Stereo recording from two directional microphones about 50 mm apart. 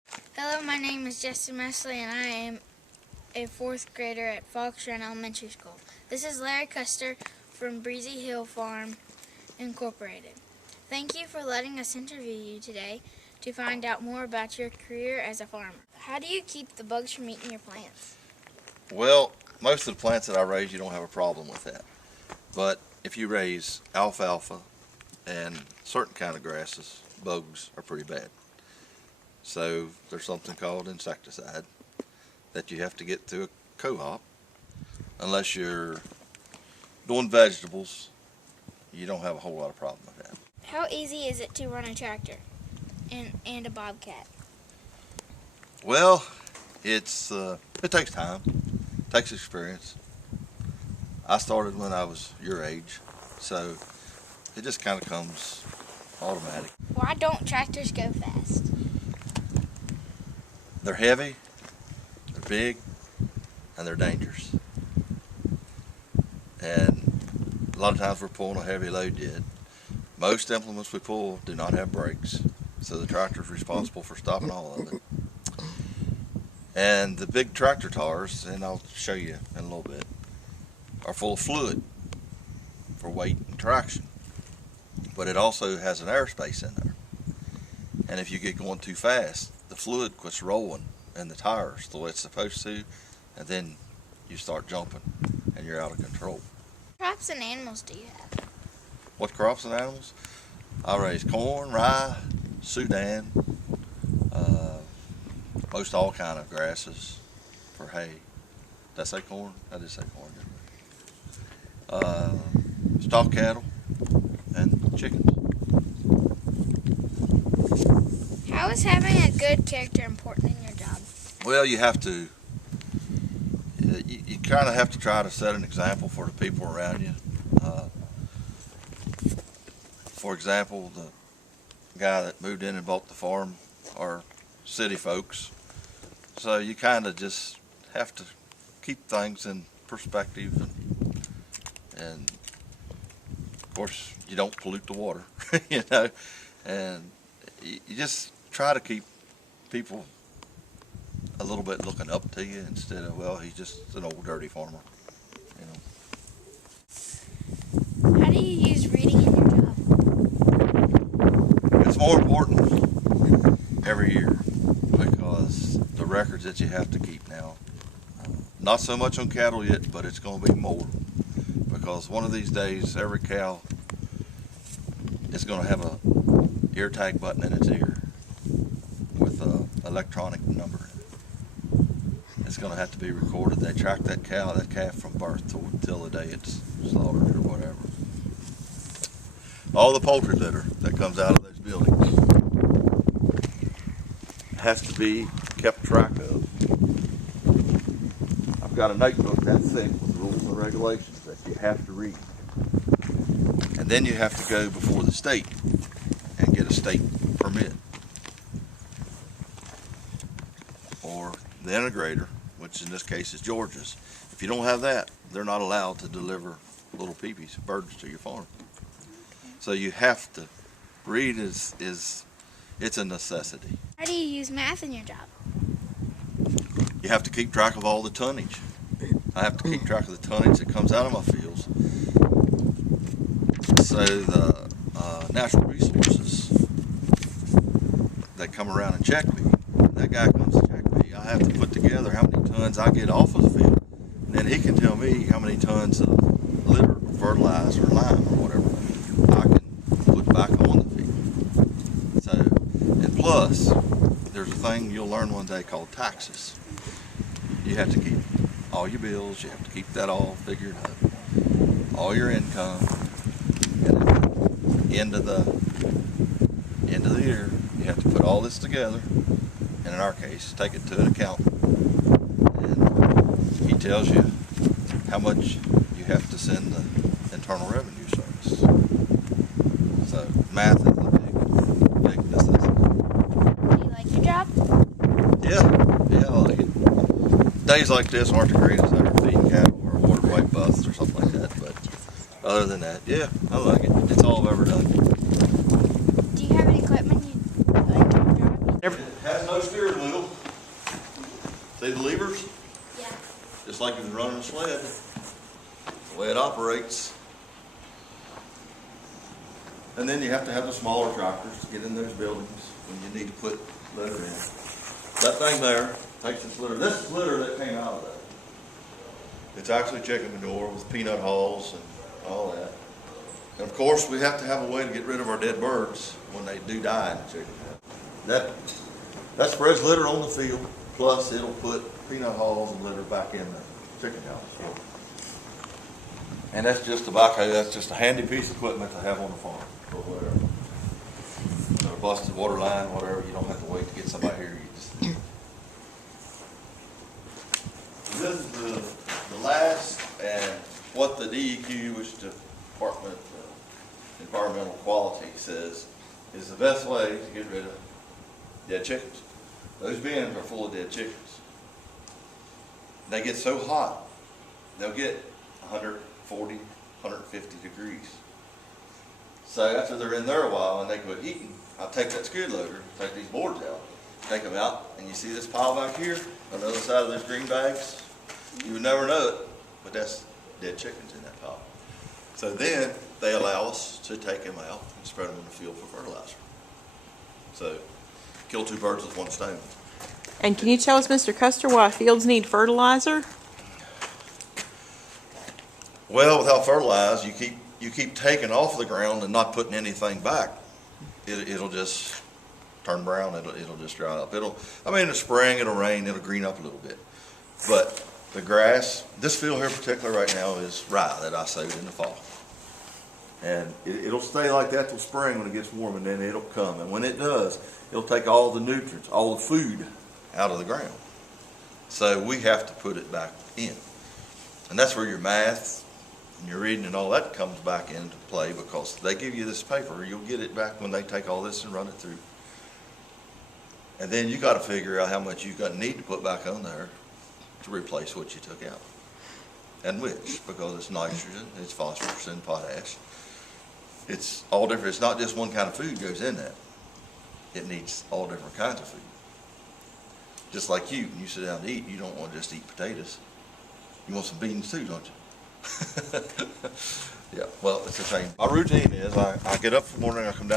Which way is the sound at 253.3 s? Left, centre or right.
Centre.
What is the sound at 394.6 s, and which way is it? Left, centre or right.
Vehicle, centre.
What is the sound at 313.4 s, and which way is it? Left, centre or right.
Speech, left.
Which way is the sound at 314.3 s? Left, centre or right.
Right.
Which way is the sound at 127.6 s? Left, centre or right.
Centre.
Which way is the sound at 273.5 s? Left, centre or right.
Centre.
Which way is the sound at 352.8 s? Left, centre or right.
Left.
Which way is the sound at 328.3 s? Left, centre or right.
Left.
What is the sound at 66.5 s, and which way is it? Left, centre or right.
Speech, centre.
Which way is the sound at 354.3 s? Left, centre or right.
Left.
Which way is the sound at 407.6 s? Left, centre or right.
Right.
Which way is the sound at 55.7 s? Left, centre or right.
Right.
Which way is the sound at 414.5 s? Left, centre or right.
Right.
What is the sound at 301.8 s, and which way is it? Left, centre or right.
A man's voice, centre.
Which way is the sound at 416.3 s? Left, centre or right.
Right.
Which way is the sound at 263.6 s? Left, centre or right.
Centre.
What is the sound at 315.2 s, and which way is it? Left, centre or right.
Speech, right.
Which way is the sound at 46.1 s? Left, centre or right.
Centre.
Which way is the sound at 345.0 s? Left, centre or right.
Left.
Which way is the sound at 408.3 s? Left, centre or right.
Centre.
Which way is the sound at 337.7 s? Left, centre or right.
Right.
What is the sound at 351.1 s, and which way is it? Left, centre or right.
Speech, centre.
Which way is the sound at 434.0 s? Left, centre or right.
Centre.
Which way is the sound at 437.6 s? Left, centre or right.
Centre.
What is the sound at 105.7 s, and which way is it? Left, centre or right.
Speech, centre.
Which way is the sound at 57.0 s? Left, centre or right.
Centre.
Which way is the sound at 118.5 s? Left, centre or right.
Centre.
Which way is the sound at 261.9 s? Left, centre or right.
Centre.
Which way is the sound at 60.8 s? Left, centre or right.
Centre.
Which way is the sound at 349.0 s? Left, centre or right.
Centre.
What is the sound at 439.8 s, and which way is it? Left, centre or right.
Speech, centre.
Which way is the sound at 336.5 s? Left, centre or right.
Left.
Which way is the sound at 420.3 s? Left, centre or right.
Centre.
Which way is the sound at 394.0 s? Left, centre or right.
Centre.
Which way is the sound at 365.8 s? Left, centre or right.
Centre.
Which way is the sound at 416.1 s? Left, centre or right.
Right.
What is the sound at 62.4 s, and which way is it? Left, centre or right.
Speech, centre.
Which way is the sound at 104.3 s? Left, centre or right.
Centre.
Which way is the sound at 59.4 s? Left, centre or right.
Centre.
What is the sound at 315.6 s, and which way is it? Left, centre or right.
A man's voice, left.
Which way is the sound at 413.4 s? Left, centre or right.
Right.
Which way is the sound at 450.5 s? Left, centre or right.
Centre.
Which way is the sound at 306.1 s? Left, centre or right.
Centre.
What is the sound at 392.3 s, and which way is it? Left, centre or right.
Speech, centre.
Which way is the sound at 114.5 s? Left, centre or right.
Centre.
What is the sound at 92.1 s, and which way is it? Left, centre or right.
Speech, centre.